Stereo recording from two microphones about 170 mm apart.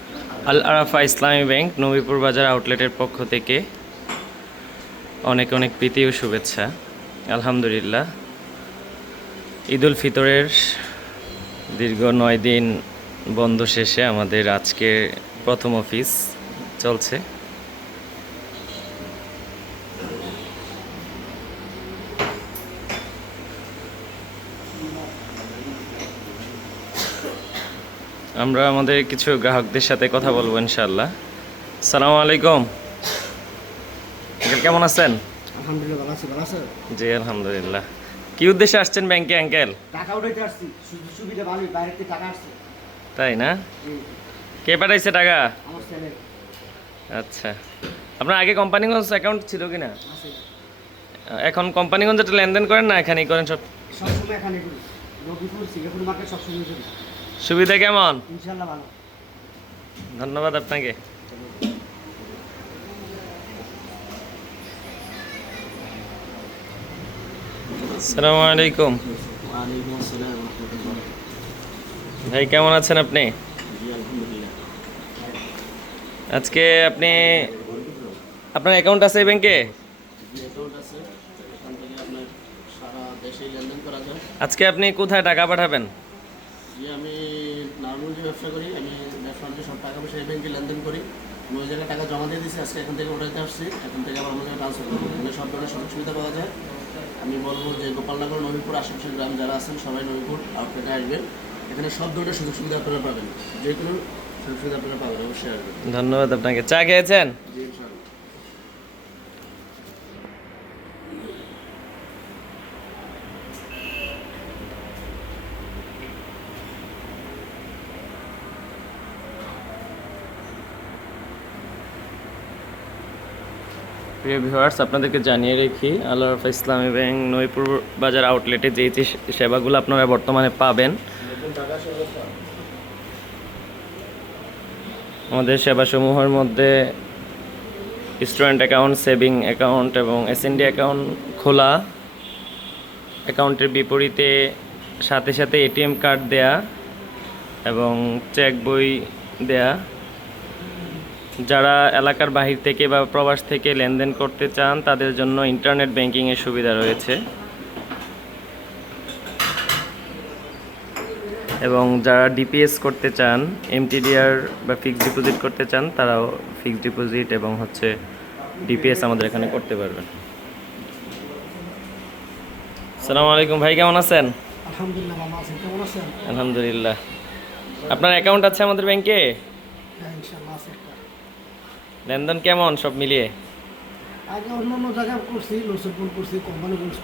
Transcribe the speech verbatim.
আল আরাফা ইসলামী bank Nabipur বাজার আউটলেটের পক্ষ থেকে অনেক অনেক প্রীতি ও শুভেচ্ছা। আলহামদুলিল্লাহ, ঈদুল ফিতরের দীর্ঘ নয় দিন বন্ধ শেষে আমাদের আজকে প্রথম অফিস চলছে। আমরা আমাদের কিছু গ্রাহকদের সাথে কথা বলবো ইনশাআল্লাহ। আসসালামু আলাইকুম, কেমন আছেন? আলহামদুলিল্লাহ, ভালো আছি। ভালো আছেন? জি আলহামদুলিল্লাহ। কি উদ্দেশ্যে আসছেন ব্যাংকে আঙ্কেল? টাকা উঠাইতে আসছি, সুবিধা ভালো, বাইরে থেকে টাকা আসছে। তাই না? কে পাঠাইছে টাকা? আমার ছেলে। আচ্ছা, আপনার আগে কোম্পানিগঞ্জ অ্যাকাউন্ট ছিল কিনা? আছে। এখন কোম্পানিগঞ্জে লেনদেন করেন না এখানেই করেন? সব সবসময় এখানে করি। নবীপুর সিঙ্গাপুর মার্কেট সবসময় করি। সুবিধা কেমন? ইনশাআল্লাহ ভালো। ধন্যবাদ আপনাকে। আসসালামু আলাইকুম। ওয়া আলাইকুম আসসালাম ওয়া রাহমাতুল্লাহ। ভাই কেমন আছেন আপনি? জি আলহামদুলিল্লাহ। আজকে আপনি আপনার অ্যাকাউন্ট আছে ব্যাংকে? জি অ্যাকাউন্ট আছে। এখান থেকে আপনার সারা দেশে লেনদেন করা যায়। আজকে আপনি কোথায় টাকা পাঠাবেন? জি আমি নারায়ণগঞ্জে ব্যবসা করি। আমি ব্যবসা সব টাকা পয়সা এই ব্যাংকে লেনদেন করি। আমি ওই জায়গায় টাকা জমা দিয়ে দিচ্ছি। আজকে এখান থেকে ওঠাইতে আসছি। এখান থেকে আবার আমাদের ট্রান্সফার করবো। এখানে সব ধরনের সুযোগ সুবিধা পাওয়া যায়। আমি বলবো যে গোপালনগর, নবীপুর, আশেপাশের গ্রাম যারা আছেন সবাই নবীপুর আউটলেটে আসবেন। এখানে সব ধরনের সুযোগ সুবিধা আপনারা পাবেন। যে কোনো সুযোগ সুবিধা আপনারা পাবেন, অবশ্যই আসবেন। ধন্যবাদ আপনাকে। চা খেয়েছেন? জি ইনশাআল্লাহ। প্রিয় ভিউয়ার্স, আপনাদেরকে জানিয়ে রেখি আল আরাফা ইসলামী ব্যাংক নবীপুর বাজার আউটলেটে যে যে সেবাগুলো আপনারা বর্তমানে পাবেন, আমাদের সেবাসমূহের মধ্যে স্টুডেন্ট অ্যাকাউন্ট, সেভিং অ্যাকাউন্ট এবং এসএনডি অ্যাকাউন্ট খোলা, অ্যাকাউন্টের বিপরীতে সাথে সাথে এটিএম কার্ড দেয়া এবং চেক বই দেয়া। যারা এলাকার বাহির থেকে বা প্রবাস থেকে লেনদেন করতে চান তাদের জন্য ইন্টারনেট ব্যাংকিংয়ের সুবিধা রয়েছে এবং যারা ডিপিএস করতে চান, এমটিডিআর বা ফিক্সড ডিপোজিট করতে চান, তারাও ফিক্সড ডিপোজিট এবং হচ্ছে ডিপিএস আমাদের এখানে করতে পারবেন। আসসালামু আলাইকুম ভাই, কেমন আছেন? আলহামদুলিল্লাহ ভালো আছি। কেমন আছেন? আলহামদুলিল্লাহ। আপনার অ্যাকাউন্ট আছে আমাদের ব্যাংকে? হ্যাঁ ইনশাআল্লাহ আছে। লেনদেন কেমন সব মিলিয়ে? আগে অন্যান্য জায়গায় করছি, লোসেপুর করছি, কোম্পানিগঞ্জ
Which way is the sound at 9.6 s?
5° left (ahead or behind).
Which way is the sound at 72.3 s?
5° left (ahead or behind).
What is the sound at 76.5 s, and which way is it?
Speech, 5° left (ahead or behind).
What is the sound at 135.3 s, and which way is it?
Speech, 10° left (ahead or behind).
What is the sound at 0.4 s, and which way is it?
Speech, 5° left (ahead or behind).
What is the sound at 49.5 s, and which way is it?
Speech, 15° left (ahead or behind).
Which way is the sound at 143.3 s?
20° left (ahead or behind).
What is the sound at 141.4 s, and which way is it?
Speech, 15° left (ahead or behind).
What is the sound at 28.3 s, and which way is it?
Speech, 5° left (ahead or behind).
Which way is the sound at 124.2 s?
10° left (ahead or behind).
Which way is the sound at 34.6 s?
20° left (ahead or behind).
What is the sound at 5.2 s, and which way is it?
Speech, 5° left (ahead or behind).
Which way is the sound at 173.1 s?
5° left (ahead or behind).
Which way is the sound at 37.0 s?
10° left (ahead or behind).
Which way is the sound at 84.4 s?
10° left (ahead or behind).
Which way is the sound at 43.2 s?
5° left (ahead or behind).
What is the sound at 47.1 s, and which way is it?
Speech, 10° left (ahead or behind).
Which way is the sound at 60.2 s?
5° left (ahead or behind).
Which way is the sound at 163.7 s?
15° left (ahead or behind).